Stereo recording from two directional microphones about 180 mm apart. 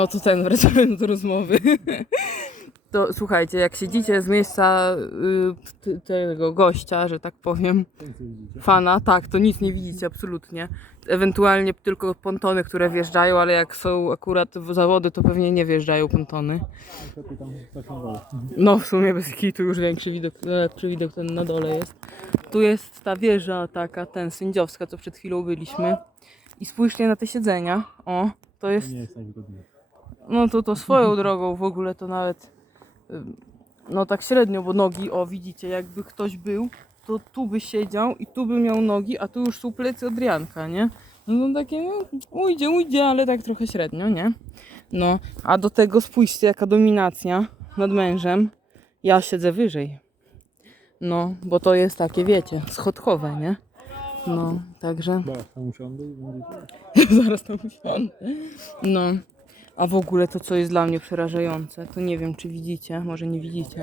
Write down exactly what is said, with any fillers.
No to ten, wracając do rozmowy. To słuchajcie, jak siedzicie z miejsca y, tego gościa, że tak powiem, fana, tak, to nic nie widzicie absolutnie. Ewentualnie tylko pontony, które wjeżdżają, ale jak są akurat zawody, to pewnie nie wjeżdżają pontony. No w sumie bez kitu już większy widok, lepszy widok ten na dole jest. Tu jest ta wieża taka, ten sędziowska, co przed chwilą byliśmy. I spójrzcie na te siedzenia. O, to jest... No to to swoją drogą w ogóle to nawet... No tak średnio, bo nogi, o widzicie, jakby ktoś był, to tu by siedział i tu by miał nogi, a tu już są plecy od Rianka, nie? No takie, no, ujdzie, ujdzie, ale tak trochę średnio, nie? No, a do tego spójrzcie, jaka dominacja nad mężem. Ja siedzę wyżej. No, bo to jest takie, wiecie, schodkowe, nie? No, także... Zaraz tam usiądę i będzie... Zaraz tam usiądę. No. A w ogóle to, co jest dla mnie przerażające, to nie wiem, czy widzicie, może nie widzicie.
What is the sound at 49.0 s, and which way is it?
A woman's voice, 10° right (ahead or behind).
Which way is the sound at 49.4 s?
5° left (ahead or behind).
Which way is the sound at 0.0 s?
35° left (ahead or behind).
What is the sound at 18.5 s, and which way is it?
Speech, 25° left (ahead or behind).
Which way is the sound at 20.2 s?
35° left (ahead or behind).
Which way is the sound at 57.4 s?
35° left (ahead or behind).